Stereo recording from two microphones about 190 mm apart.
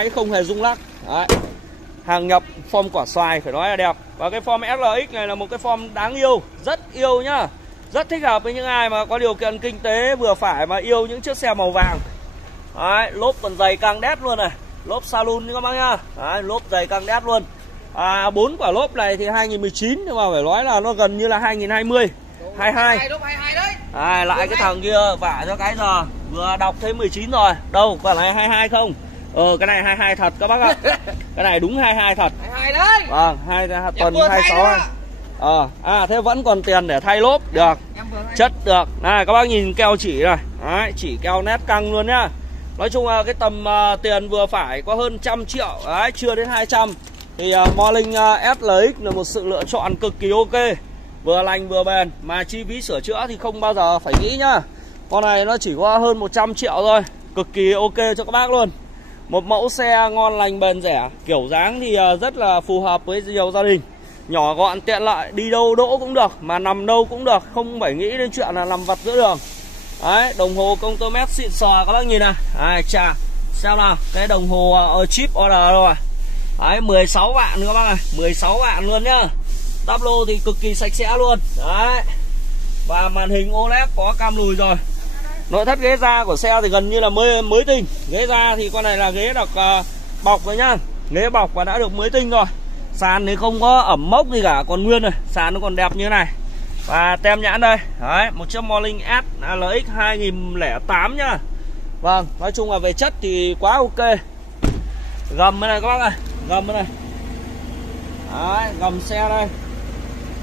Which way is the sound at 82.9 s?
40° left (ahead or behind).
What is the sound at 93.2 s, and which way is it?
Speech, centre (ahead or behind).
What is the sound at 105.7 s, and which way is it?
Speech, centre (ahead or behind).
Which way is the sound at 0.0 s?
25° right (ahead or behind).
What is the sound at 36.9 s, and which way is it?
Speech, 5° right (ahead or behind).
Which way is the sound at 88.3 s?
30° right (ahead or behind).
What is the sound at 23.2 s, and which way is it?
A man's voice, 55° right (ahead or behind).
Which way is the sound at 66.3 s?
5° left (ahead or behind).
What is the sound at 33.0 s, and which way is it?
Speech, 20° left (ahead or behind).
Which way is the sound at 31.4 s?
35° left (ahead or behind).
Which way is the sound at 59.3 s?
10° left (ahead or behind).